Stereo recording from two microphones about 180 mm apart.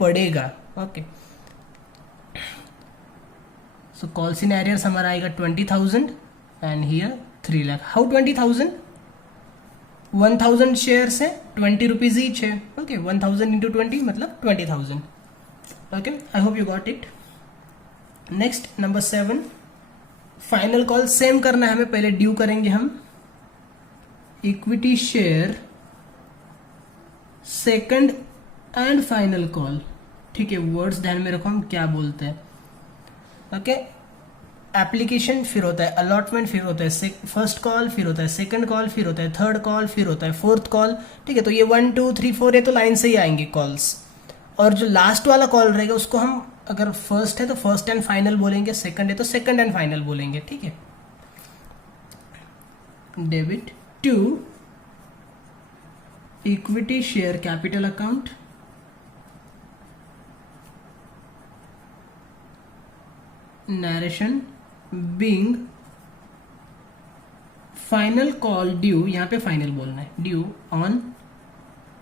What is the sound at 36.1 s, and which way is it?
Speech, 70° left (ahead or behind).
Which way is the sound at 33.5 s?
60° left (ahead or behind).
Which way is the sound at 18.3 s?
50° left (ahead or behind).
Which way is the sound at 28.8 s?
60° left (ahead or behind).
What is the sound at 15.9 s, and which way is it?
Speech, 50° left (ahead or behind).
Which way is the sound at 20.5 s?
40° left (ahead or behind).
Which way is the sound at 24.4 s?
45° left (ahead or behind).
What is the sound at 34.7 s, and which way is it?
Speech, 50° left (ahead or behind).